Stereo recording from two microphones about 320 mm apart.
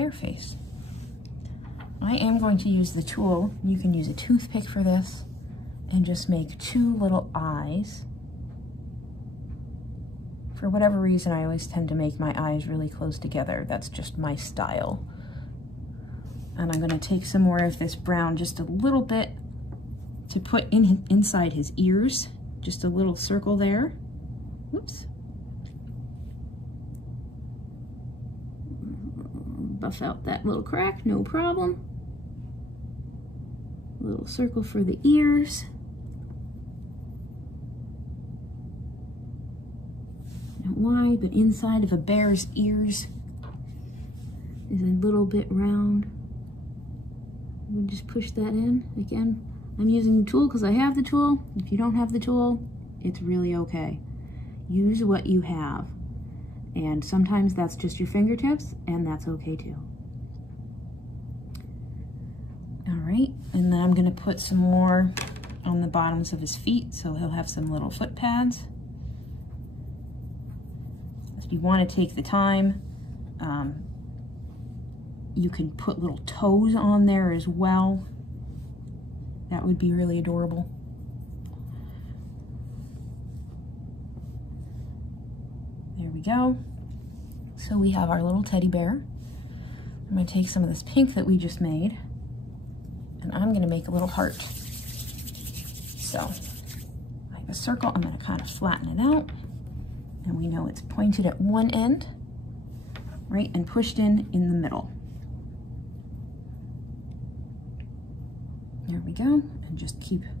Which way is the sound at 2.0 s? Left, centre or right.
Centre.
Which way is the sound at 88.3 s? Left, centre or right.
Centre.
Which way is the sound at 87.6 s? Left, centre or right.
Centre.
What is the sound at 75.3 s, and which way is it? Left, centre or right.
Speech, centre.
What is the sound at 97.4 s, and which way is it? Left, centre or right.
Speech, centre.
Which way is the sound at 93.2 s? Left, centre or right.
Centre.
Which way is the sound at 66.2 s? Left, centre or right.
Centre.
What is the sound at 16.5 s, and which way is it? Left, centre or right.
A woman's voice, centre.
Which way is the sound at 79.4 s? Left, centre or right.
Centre.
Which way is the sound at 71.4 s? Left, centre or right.
Centre.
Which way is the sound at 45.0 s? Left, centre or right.
Centre.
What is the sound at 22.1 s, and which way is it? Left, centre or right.
Speech, centre.